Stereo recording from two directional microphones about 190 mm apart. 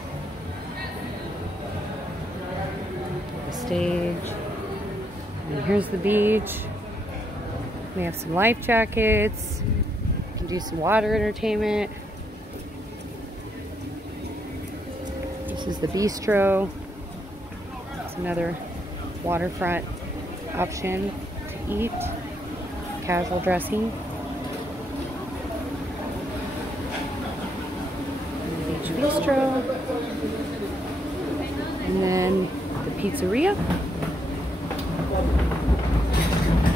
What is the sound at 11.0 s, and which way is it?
Speech, centre (ahead or behind).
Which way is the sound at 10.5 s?
20° right (ahead or behind).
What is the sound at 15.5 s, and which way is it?
Speech, 20° right (ahead or behind).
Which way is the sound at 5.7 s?
10° right (ahead or behind).